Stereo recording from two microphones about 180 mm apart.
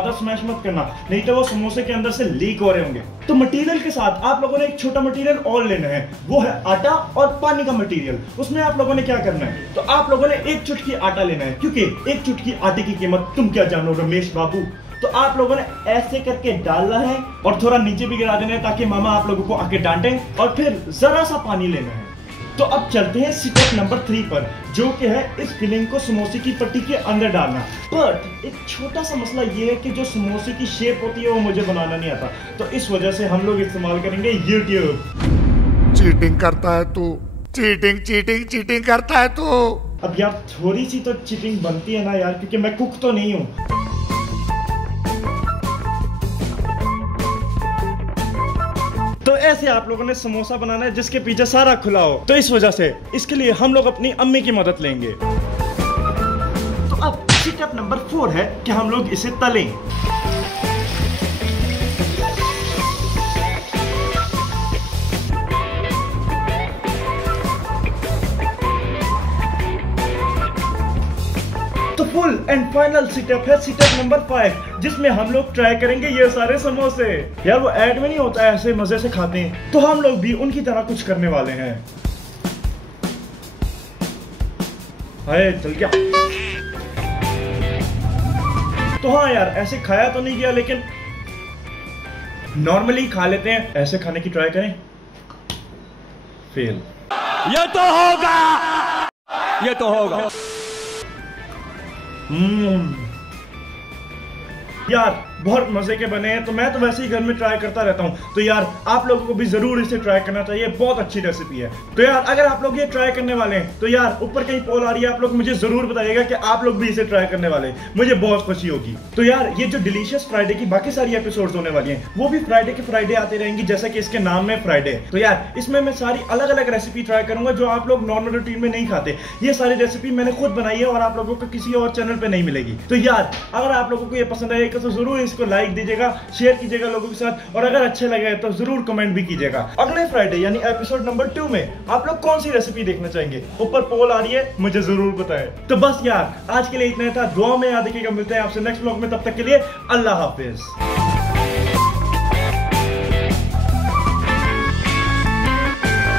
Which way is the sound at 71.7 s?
Centre (ahead or behind).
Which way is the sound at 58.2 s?
Centre (ahead or behind).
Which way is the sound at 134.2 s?
Centre (ahead or behind).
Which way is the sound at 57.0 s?
Centre (ahead or behind).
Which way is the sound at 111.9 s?
Centre (ahead or behind).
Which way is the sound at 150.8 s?
Centre (ahead or behind).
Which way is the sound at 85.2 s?
Centre (ahead or behind).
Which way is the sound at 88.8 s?
Centre (ahead or behind).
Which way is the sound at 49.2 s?
55° left (ahead or behind).